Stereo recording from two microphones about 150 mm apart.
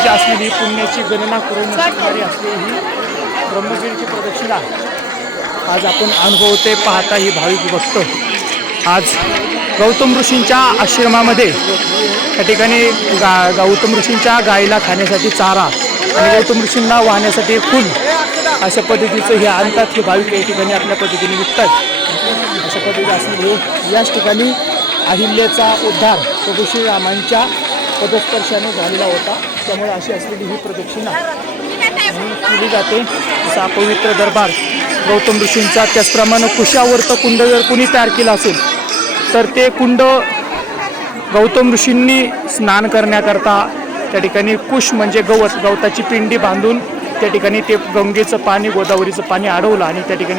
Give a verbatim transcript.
असलेली पुण्याची गणना करून असणारी असलेली ब्रह्मगिरीची प्रदक्षिणा आज आपण अनुभवते पाहता ही भाविक भक्त आज गौतम ऋषींच्या आश्रमामध्ये त्या ठिकाणी गा गौतम ऋषींच्या गायीला खाण्यासाठी चारा आणि गौतम ऋषींना वाहण्यासाठी फुल अशा पद्धतीचं हे आणतात हे भाविक या ठिकाणी आपल्या पद्धतीने विकतात. अशा पद्धतीने असलेले याच ठिकाणी अहिल्याचा उद्धार प्रभू श्रीरामांच्या पदस्पर्शाने झालेला होता. त्यामुळे अशी असलेली ही प्रदक्षिणा केली जाते. असा पवित्र दरबार गौतम ऋषींचा. त्याचप्रमाणे कुशावर्त कुंड जर कुणी तयार केला असेल तर ते कुंड गौतम ऋषींनी स्नान करण्याकरता त्या ठिकाणी कुश म्हणजे गवत गवताची पिंडी बांधून त्या ठिकाणी ते गंगेचं पाणी गोदावरीचं पाणी अडवलं आणि त्या ठिकाणी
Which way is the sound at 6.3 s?
35° right (ahead or behind).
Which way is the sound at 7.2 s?
50° right (ahead or behind).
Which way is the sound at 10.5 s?
5° left (ahead or behind).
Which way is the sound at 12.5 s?
Centre (ahead or behind).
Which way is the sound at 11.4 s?
70° right (ahead or behind).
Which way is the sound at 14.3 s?
5° left (ahead or behind).